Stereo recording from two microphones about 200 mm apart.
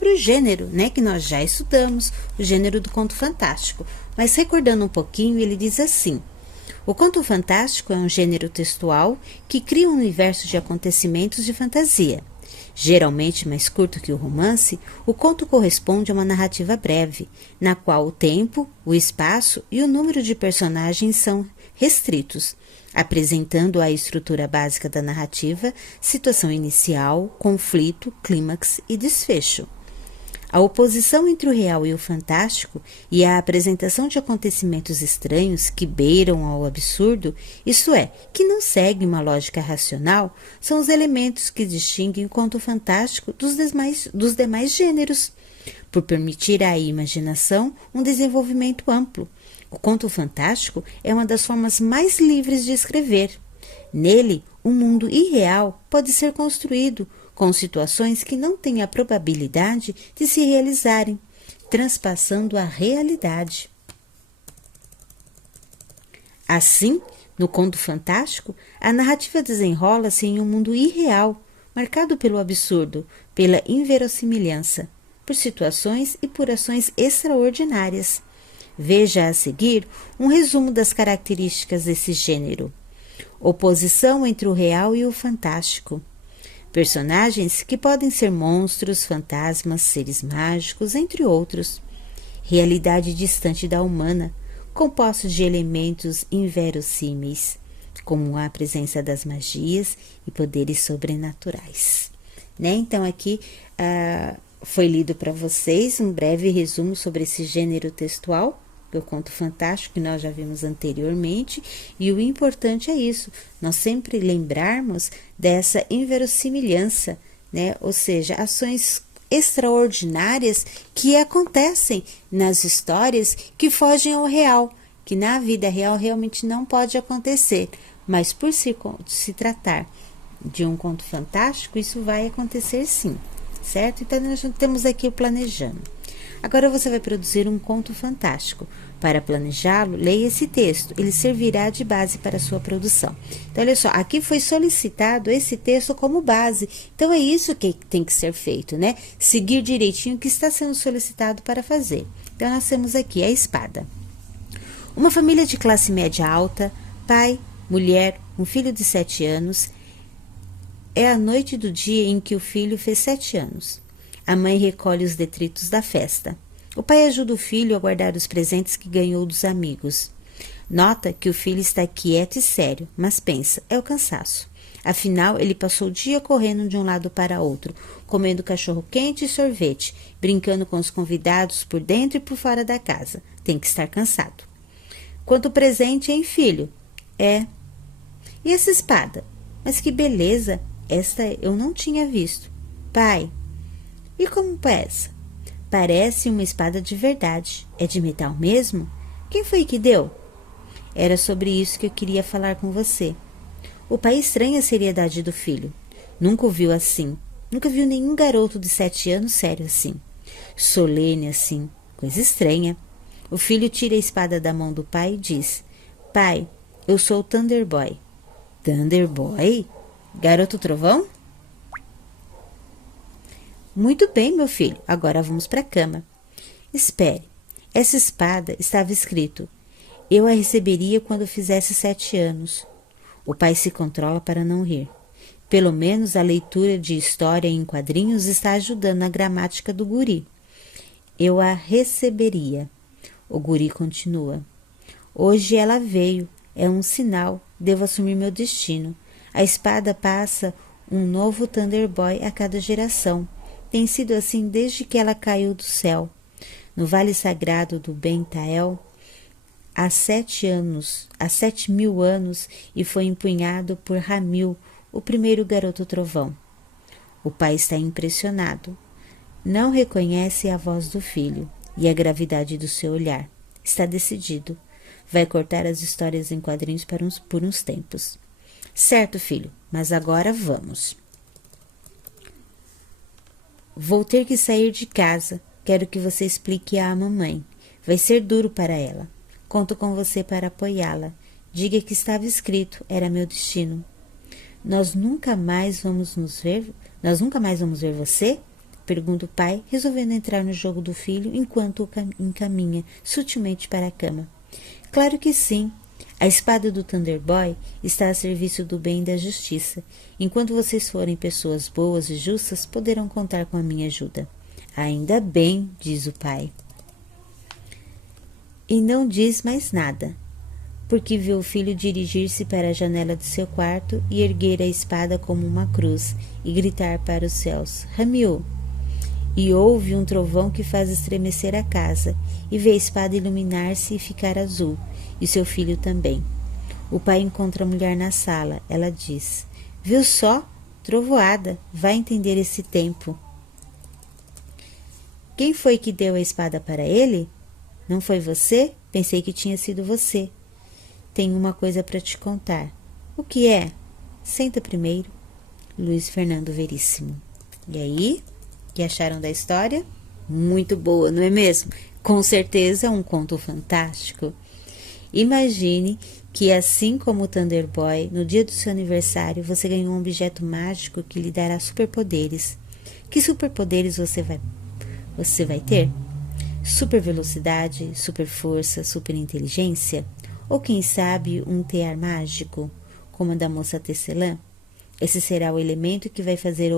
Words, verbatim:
para o gênero, né, que nós já estudamos, o gênero do conto fantástico. Mas recordando um pouquinho, ele diz assim: o conto fantástico é um gênero textual que cria um universo de acontecimentos de fantasia. Geralmente mais curto que o romance, o conto corresponde a uma narrativa breve, na qual o tempo, o espaço e o número de personagens são restritos, apresentando a estrutura básica da narrativa, situação inicial, conflito, clímax e desfecho. A oposição entre o real e o fantástico e a apresentação de acontecimentos estranhos que beiram ao absurdo, isto é, que não seguem uma lógica racional, são os elementos que distinguem o conto fantástico dos demais, dos demais gêneros, por permitir à imaginação um desenvolvimento amplo. O conto fantástico é uma das formas mais livres de escrever. Nele, um mundo irreal pode ser construído com situações que não têm a probabilidade de se realizarem, transpassando a realidade. Assim, no conto fantástico, a narrativa desenrola-se em um mundo irreal, marcado pelo absurdo, pela inverossimilhança, por situações e por ações extraordinárias. Veja a seguir um resumo das características desse gênero. Oposição entre o real e o fantástico. Personagens que podem ser monstros, fantasmas, seres mágicos, entre outros. Realidade distante da humana, composta de elementos inverossímeis, como a presença das magias e poderes sobrenaturais. Né? Então aqui uh, foi lido para vocês um breve resumo sobre esse gênero textual, o conto fantástico, que nós já vimos anteriormente, e o importante é isso, nós sempre lembrarmos dessa inverossimilhança, né? Ou seja, ações extraordinárias que acontecem nas histórias que fogem ao real, que na vida real realmente não pode acontecer, mas por se, se tratar de um conto fantástico, isso vai acontecer sim, certo? Então nós temos aqui o planejando. Agora você vai produzir um conto fantástico. Para planejá-lo, leia esse texto, ele servirá de base para a sua produção. Então, olha só, aqui foi solicitado esse texto como base. Então, é isso que tem que ser feito, né? Seguir direitinho o que está sendo solicitado para fazer. Então, nós temos aqui a espada. Uma família de classe média alta, pai, mulher, um filho de sete anos. É a noite do dia em que o filho fez sete anos. A mãe recolhe os detritos da festa. O pai ajuda o filho a guardar os presentes que ganhou dos amigos. Nota que o filho está quieto e sério, mas pensa, é o cansaço. Afinal, ele passou o dia correndo de um lado para outro, comendo cachorro-quente e sorvete, brincando com os convidados por dentro e por fora da casa. Tem que estar cansado. Quanto presente, hein, filho? É. E essa espada? Mas que beleza! Esta eu não tinha visto. Pai, e como é essa? Parece uma espada de verdade. É de metal mesmo? Quem foi que deu? Era sobre isso que eu queria falar com você. O pai estranha a seriedade do filho. Nunca o viu assim. Nunca viu nenhum garoto de sete anos sério assim. Solene assim. Coisa estranha. O filho tira a espada da mão do pai e diz: Pai, eu sou o Thunderboy. Thunderboy? Garoto Trovão? Muito bem, meu filho. Agora vamos para a cama. Espere. Essa espada estava escrito: eu a receberia quando fizesse sete anos. O pai se controla para não rir. Pelo menos a leitura de história em quadrinhos está ajudando na gramática do guri. Eu a receberia. O guri continua. Hoje ela veio. É um sinal. Devo assumir meu destino. A espada passa um novo Thunderboy a cada geração. Tem sido assim desde que ela caiu do céu. No Vale Sagrado do Ben-Tael, há sete anos, há sete mil anos, e foi empunhado por Ramil, o primeiro garoto trovão. O pai está impressionado. Não reconhece a voz do filho e a gravidade do seu olhar. Está decidido. Vai cortar as histórias em quadrinhos para uns, por uns tempos. Certo, filho, mas agora vamos. Vou ter que sair de casa. Quero que você explique à mamãe. Vai ser duro para ela. Conto com você para apoiá-la. Diga que estava escrito, era meu destino. Nós nunca mais vamos nos ver? Nós nunca mais vamos ver você? Pergunta o pai, resolvendo entrar no jogo do filho enquanto o encaminha sutilmente para a cama. Claro que sim. A espada do Thunderboy está a serviço do bem e da justiça. Enquanto vocês forem pessoas boas e justas, poderão contar com a minha ajuda. Ainda bem, diz o pai. E não diz mais nada, porque vê o filho dirigir-se para a janela de seu quarto e erguer a espada como uma cruz e gritar para os céus, Ramil! E ouve um trovão que faz estremecer a casa, e vê a espada iluminar-se e ficar azul, e seu filho também. O pai encontra a mulher na sala. Ela diz, viu só? Trovoada, vai entender esse tempo. Quem foi que deu a espada para ele? Não foi você? Pensei que tinha sido você. Tenho uma coisa para te contar. O que é? Senta primeiro. Luiz Fernando Veríssimo. E aí? O que acharam da história? Muito boa, não é mesmo? Com certeza é um conto fantástico. Imagine que, assim como o Thunderboy, no dia do seu aniversário, você ganhou um objeto mágico que lhe dará superpoderes. Que superpoderes você vai, você vai ter? Super velocidade, super força, super inteligência? Ou quem sabe um tear mágico, como a da moça tecelã? Esse será o elemento que vai fazer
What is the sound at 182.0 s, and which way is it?
A woman's voice, 50° left (ahead or behind).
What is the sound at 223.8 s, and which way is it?
Speech, 45° left (ahead or behind).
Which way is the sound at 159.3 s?
50° left (ahead or behind).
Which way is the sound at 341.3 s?
50° left (ahead or behind).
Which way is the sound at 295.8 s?
45° left (ahead or behind).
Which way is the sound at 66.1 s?
50° left (ahead or behind).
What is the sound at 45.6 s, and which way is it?
Speech, 50° left (ahead or behind).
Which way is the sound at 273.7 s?
50° left (ahead or behind).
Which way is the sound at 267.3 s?
50° left (ahead or behind).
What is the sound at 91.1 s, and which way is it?
Speech, 50° left (ahead or behind).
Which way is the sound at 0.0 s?
40° left (ahead or behind).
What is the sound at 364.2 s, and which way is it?
A woman's voice, 45° left (ahead or behind).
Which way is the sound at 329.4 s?
45° left (ahead or behind).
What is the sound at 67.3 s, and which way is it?
Speech, 50° left (ahead or behind).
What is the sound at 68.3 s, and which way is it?
Speech, 50° left (ahead or behind).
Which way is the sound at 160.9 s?
50° left (ahead or behind).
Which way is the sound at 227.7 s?
50° left (ahead or behind).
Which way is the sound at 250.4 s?
45° left (ahead or behind).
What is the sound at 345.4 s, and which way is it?
Speech, 45° left (ahead or behind).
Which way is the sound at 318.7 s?
50° left (ahead or behind).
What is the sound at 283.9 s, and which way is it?
Speech, 50° left (ahead or behind).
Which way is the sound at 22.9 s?
50° left (ahead or behind).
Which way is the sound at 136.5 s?
45° left (ahead or behind).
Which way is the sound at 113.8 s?
45° left (ahead or behind).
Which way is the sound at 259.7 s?
50° left (ahead or behind).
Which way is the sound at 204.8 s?
50° left (ahead or behind).